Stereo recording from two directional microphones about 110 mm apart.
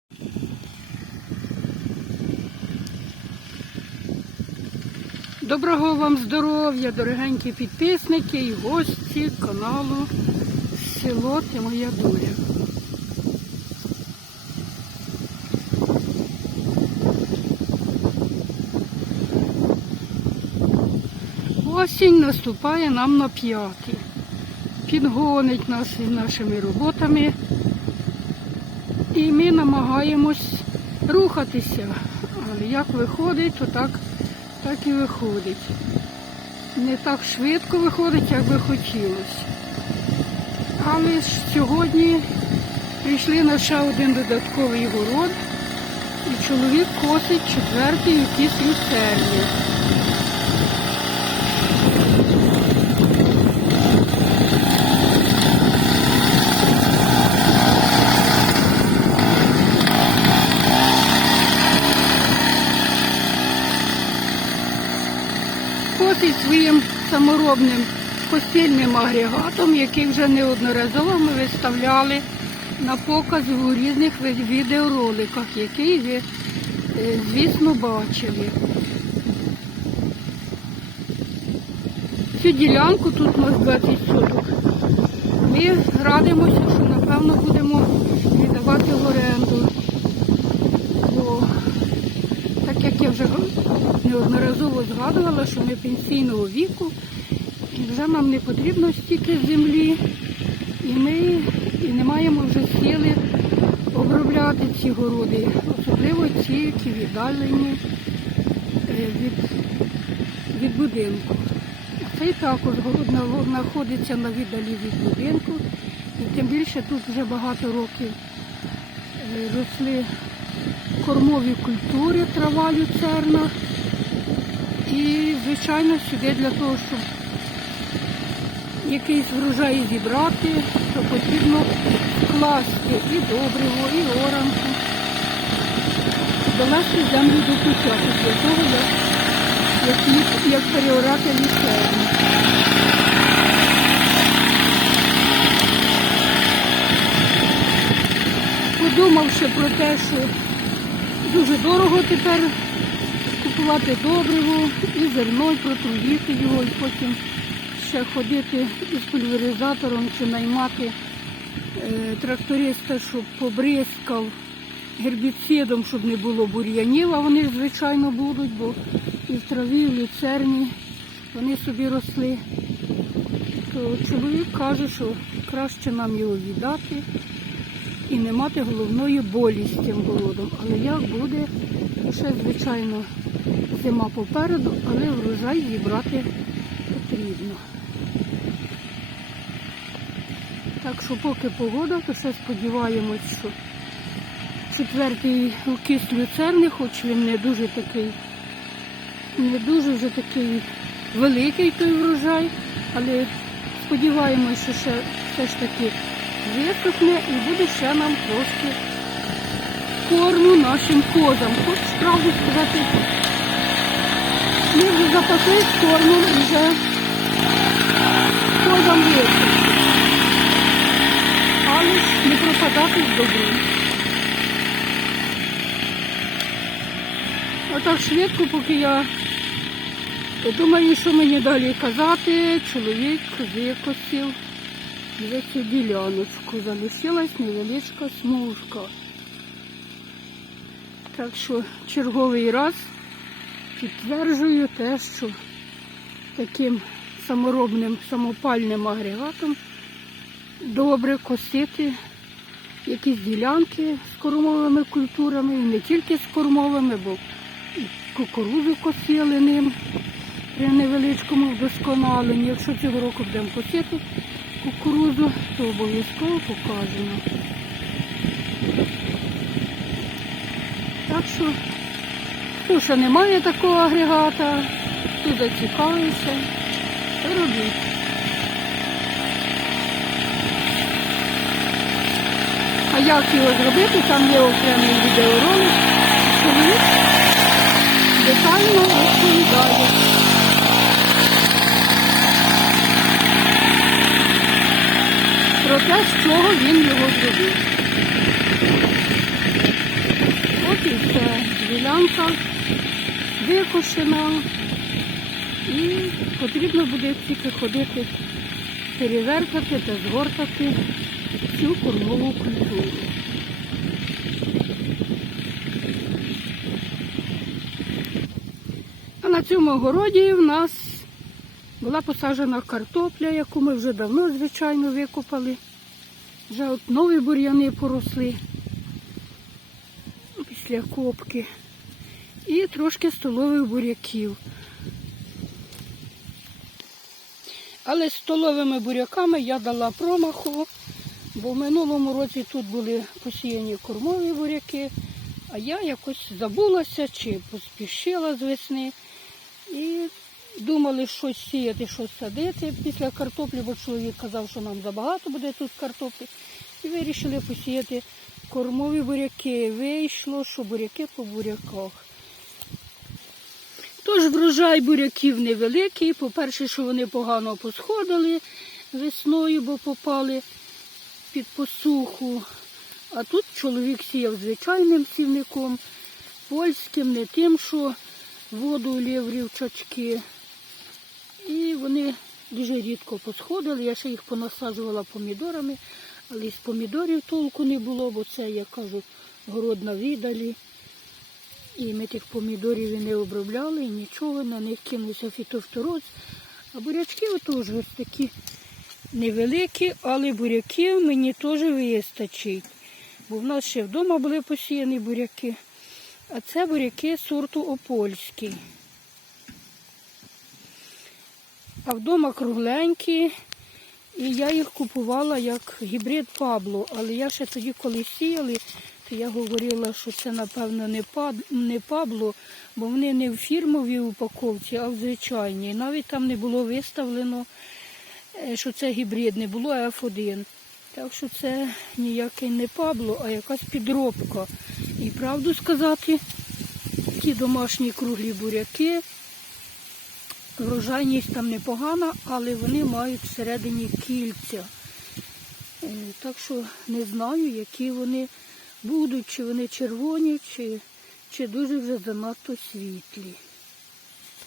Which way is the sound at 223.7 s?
Centre (ahead or behind).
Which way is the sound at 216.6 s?
Centre (ahead or behind).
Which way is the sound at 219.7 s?
15° left (ahead or behind).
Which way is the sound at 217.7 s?
15° right (ahead or behind).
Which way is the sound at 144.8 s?
5° right (ahead or behind).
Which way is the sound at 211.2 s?
15° left (ahead or behind).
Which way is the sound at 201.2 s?
Centre (ahead or behind).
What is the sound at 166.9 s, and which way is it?
Speech, 15° left (ahead or behind).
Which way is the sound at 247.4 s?
15° right (ahead or behind).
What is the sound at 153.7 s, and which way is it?
Speech, 25° left (ahead or behind).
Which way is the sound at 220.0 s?
5° right (ahead or behind).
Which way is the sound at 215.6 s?
Centre (ahead or behind).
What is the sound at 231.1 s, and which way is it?
Speech, centre (ahead or behind).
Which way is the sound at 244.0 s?
15° left (ahead or behind).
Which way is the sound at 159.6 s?
20° left (ahead or behind).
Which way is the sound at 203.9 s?
20° left (ahead or behind).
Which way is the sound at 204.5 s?
35° left (ahead or behind).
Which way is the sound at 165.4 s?
20° right (ahead or behind).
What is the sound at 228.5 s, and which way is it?
Speech, 15° right (ahead or behind).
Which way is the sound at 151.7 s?
15° left (ahead or behind).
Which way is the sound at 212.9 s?
15° right (ahead or behind).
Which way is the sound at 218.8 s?
Centre (ahead or behind).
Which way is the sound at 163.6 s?
15° right (ahead or behind).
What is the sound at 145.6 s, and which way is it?
Chainsaw, centre (ahead or behind).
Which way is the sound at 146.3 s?
Centre (ahead or behind).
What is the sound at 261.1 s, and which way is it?
Speech, 15° right (ahead or behind).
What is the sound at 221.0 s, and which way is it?
Chainsaw, 10° right (ahead or behind).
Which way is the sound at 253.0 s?
15° left (ahead or behind).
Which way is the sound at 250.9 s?
5° left (ahead or behind).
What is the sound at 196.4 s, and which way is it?
Speech, 5° right (ahead or behind).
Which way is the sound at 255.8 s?
5° right (ahead or behind).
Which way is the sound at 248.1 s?
5° left (ahead or behind).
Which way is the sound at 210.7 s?
15° right (ahead or behind).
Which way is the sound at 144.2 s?
15° left (ahead or behind).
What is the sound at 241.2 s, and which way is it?
Speech, 5° left (ahead or behind).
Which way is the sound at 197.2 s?
15° left (ahead or behind).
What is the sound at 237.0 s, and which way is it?
Speech, 25° left (ahead or behind).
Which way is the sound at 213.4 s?
15° right (ahead or behind).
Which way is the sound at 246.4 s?
25° left (ahead or behind).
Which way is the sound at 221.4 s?
15° right (ahead or behind).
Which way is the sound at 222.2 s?
10° right (ahead or behind).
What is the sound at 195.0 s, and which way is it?
Speech, 25° left (ahead or behind).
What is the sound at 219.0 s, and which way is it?
Speech, 15° right (ahead or behind).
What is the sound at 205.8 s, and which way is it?
Speech, centre (ahead or behind).